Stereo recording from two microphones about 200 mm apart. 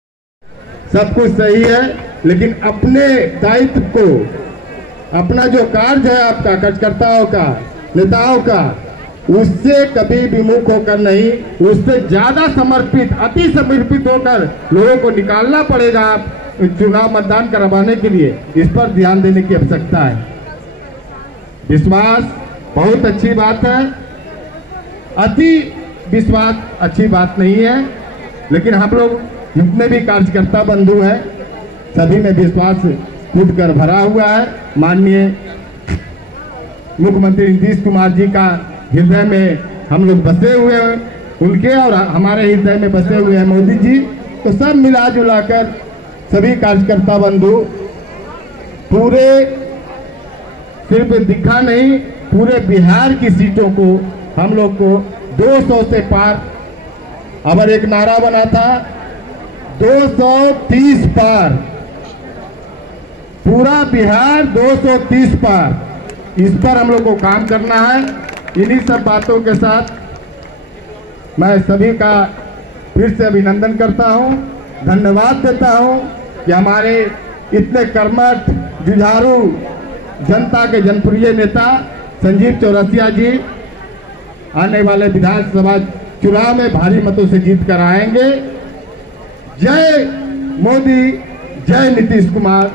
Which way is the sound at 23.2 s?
55° right (ahead or behind).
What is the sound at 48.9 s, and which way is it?
A man's voice, 40° right (ahead or behind).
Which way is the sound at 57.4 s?
45° right (ahead or behind).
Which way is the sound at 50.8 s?
60° right (ahead or behind).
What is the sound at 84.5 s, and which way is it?
A man's voice, 55° right (ahead or behind).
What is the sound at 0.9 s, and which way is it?
A man's voice, 60° right (ahead or behind).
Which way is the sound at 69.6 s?
60° right (ahead or behind).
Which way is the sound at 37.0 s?
55° right (ahead or behind).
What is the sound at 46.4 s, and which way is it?
A man's voice, 50° right (ahead or behind).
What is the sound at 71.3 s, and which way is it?
A man's voice, 55° right (ahead or behind).